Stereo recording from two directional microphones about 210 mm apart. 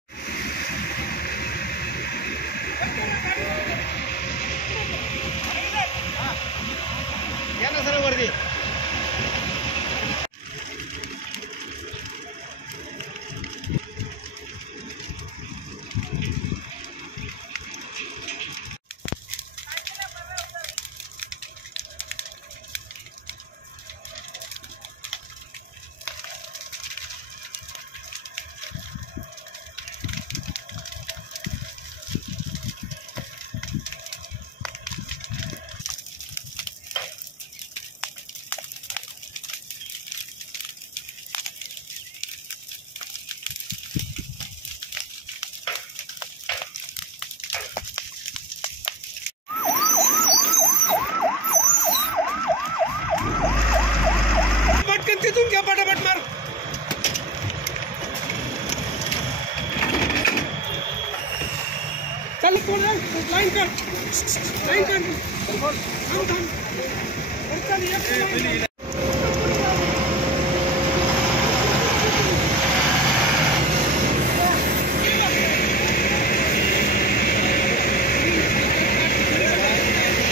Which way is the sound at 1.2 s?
45° left (ahead or behind).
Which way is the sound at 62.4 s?
40° right (ahead or behind).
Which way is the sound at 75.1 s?
45° left (ahead or behind).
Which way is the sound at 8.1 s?
20° left (ahead or behind).